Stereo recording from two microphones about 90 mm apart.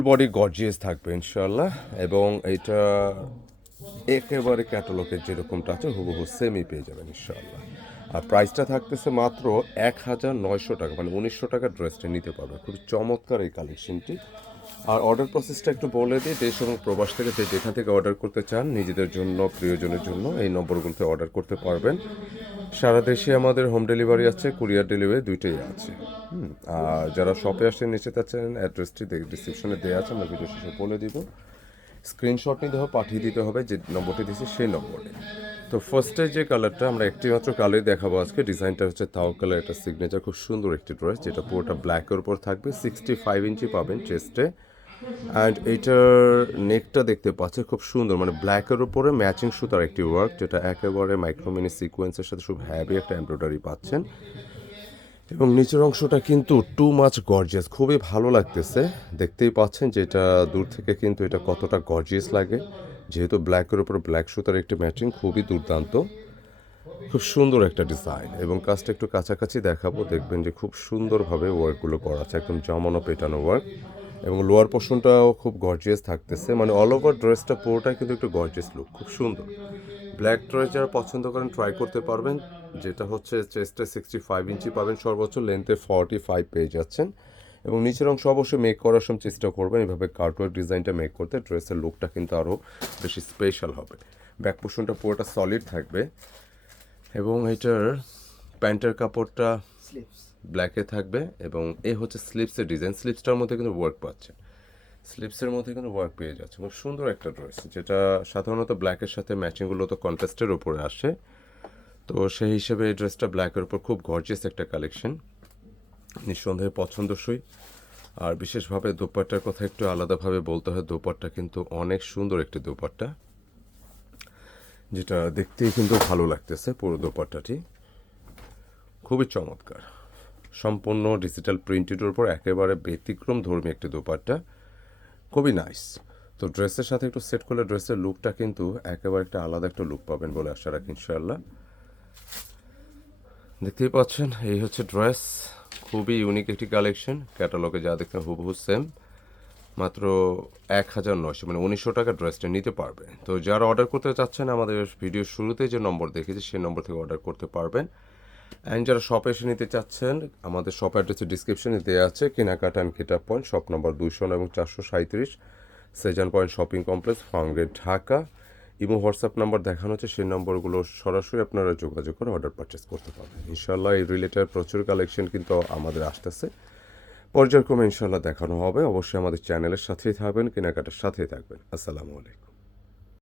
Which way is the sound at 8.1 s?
25° left (ahead or behind).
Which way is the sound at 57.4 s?
40° left (ahead or behind).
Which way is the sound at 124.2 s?
10° left (ahead or behind).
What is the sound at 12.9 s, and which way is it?
Speech, 40° left (ahead or behind).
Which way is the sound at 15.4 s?
30° left (ahead or behind).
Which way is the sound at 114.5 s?
10° left (ahead or behind).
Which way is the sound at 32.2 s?
60° left (ahead or behind).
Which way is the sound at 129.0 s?
20° left (ahead or behind).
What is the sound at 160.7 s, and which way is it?
Speech, 75° left (ahead or behind).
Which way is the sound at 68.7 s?
35° left (ahead or behind).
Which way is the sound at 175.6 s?
20° left (ahead or behind).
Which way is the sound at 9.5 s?
20° left (ahead or behind).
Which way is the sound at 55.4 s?
45° left (ahead or behind).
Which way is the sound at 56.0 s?
90° left.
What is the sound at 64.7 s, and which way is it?
Speech, 90° left.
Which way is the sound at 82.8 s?
35° left (ahead or behind).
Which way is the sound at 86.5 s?
45° left (ahead or behind).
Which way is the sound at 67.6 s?
90° left.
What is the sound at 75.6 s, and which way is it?
Speech, 35° left (ahead or behind).